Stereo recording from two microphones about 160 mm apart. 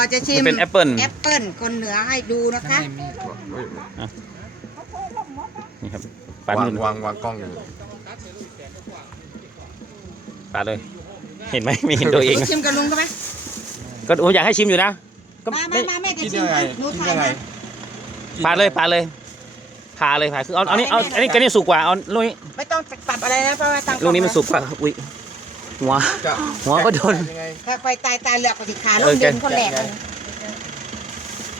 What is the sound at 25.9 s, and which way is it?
Speech, 5° right (ahead or behind).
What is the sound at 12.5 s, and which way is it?
Speech, 70° left (ahead or behind).